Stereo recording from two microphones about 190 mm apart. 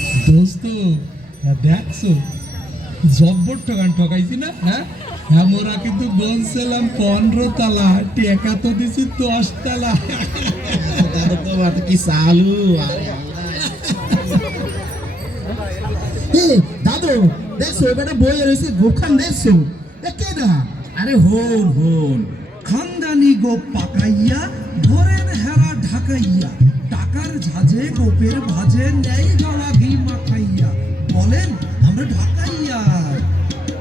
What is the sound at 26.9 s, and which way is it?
Speech, 55° right (ahead or behind).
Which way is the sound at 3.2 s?
55° right (ahead or behind).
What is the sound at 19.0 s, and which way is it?
Speech, 60° right (ahead or behind).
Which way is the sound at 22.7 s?
60° right (ahead or behind).